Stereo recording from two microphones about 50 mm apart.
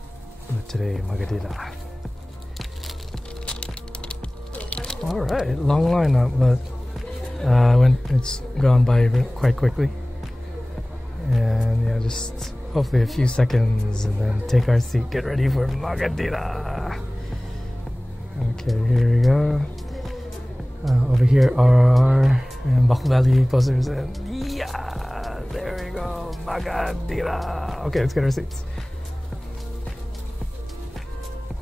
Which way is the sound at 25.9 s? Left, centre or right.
Centre.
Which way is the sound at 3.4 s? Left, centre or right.
Left.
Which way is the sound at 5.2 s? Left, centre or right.
Centre.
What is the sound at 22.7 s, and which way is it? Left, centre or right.
Music, centre.